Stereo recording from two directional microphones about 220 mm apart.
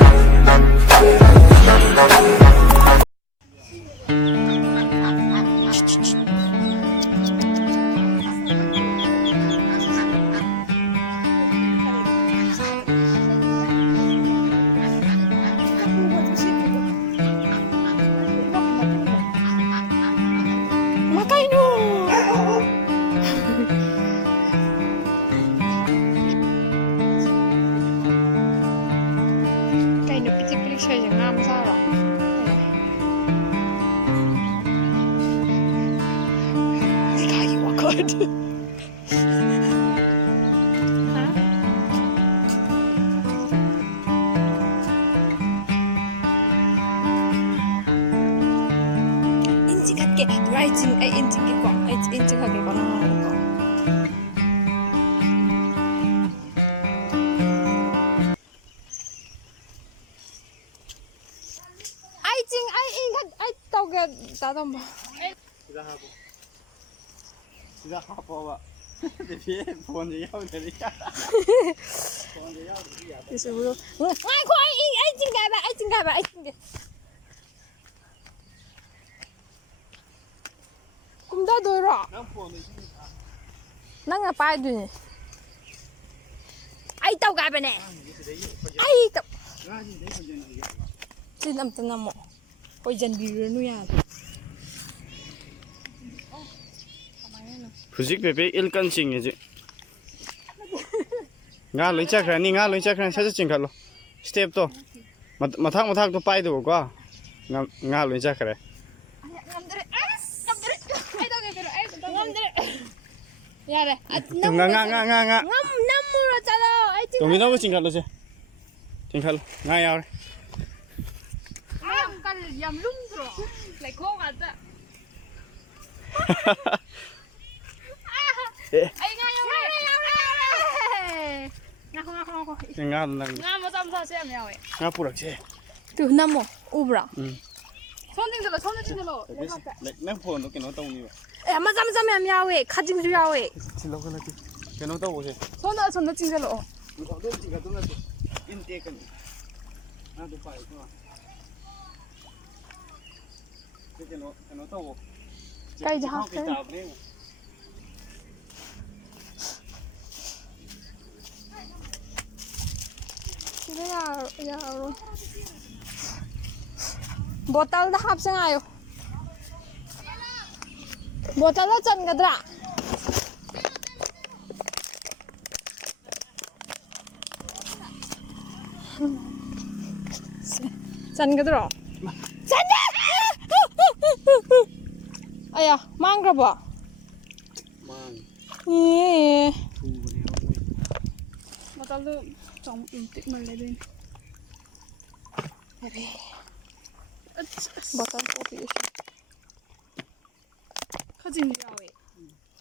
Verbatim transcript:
누가 인증, 인증 거, 인증하게 말하는 거. ai chinh ai ai ai tao kìa tao tao mà sudah apa sudah apa pak jadi phone dia dari phone dia dari apa disuruh ai kau ai ai chinh cái bạn ai chinh cái bạn ai chinh cái cũng đã đôi rồi nắng là bay rồi ai tao cái bạn này ai tao xin làm tên nào coi dân đi rồi nuôi à phụ giúp bébé il cân chỉnh vậy chứ ngã lấy chắc này ngã lấy chắc này sao chỉnh khát lo step to mà mà thang mà thang to bay được quá ngã ngã lấy chắc này 야래 ngã ngã ngã ngã ngã ngâm năm mươi rồi ai chỉnh tụi mình đâu có chỉnh khát lo chứ chỉnh khát lo ngã nhau đấy Yam lung bro, like kau kata. Ay ngayon eh. Ngaku ngaku ngaku. Ngam nang. Ngam macam macam siapa yang eh? Ngap purak sih. Tu namo, ubra. Sonding dulu, sonding dulu. Like nang phone tu kena tahu ni. Eh macam macam yang yang eh, kajing tu yang eh. Sila kau nanti, kena tahu sih. Sonding sonding cing dulu. Kau tu cing tu nanti. Intake kan. Nanti pai tu. Cây đào đấy. Đây là giờ bottle đã hấp sang ai rồi? Bottle đã chân cái đó. Chân cái đó. Chân đấy. Ayah, mang berapa? Mang. Iya. Mata lu cong intik melebihin. Bebe. Botol kopi. Kajing jauh.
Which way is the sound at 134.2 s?
15° right (ahead or behind).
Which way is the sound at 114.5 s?
10° right (ahead or behind).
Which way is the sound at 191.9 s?
55° right (ahead or behind).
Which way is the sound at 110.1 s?
55° right (ahead or behind).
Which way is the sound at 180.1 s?
10° left (ahead or behind).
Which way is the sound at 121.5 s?
30° right (ahead or behind).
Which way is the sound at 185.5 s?
20° left (ahead or behind).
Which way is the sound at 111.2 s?
15° left (ahead or behind).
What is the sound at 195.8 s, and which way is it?
Speech, 60° right (ahead or behind).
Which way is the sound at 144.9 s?
15° right (ahead or behind).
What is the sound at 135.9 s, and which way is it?
Speech, 50° right (ahead or behind).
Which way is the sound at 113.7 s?
35° right (ahead or behind).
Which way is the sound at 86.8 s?
5° left (ahead or behind).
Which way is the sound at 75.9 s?
15° left (ahead or behind).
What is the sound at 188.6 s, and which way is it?
A child's voice, 25° left (ahead or behind).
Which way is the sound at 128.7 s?
15° left (ahead or behind).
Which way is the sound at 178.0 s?
15° left (ahead or behind).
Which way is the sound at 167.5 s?
15° left (ahead or behind).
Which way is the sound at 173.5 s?
50° left (ahead or behind).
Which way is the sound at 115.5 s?
50° right (ahead or behind).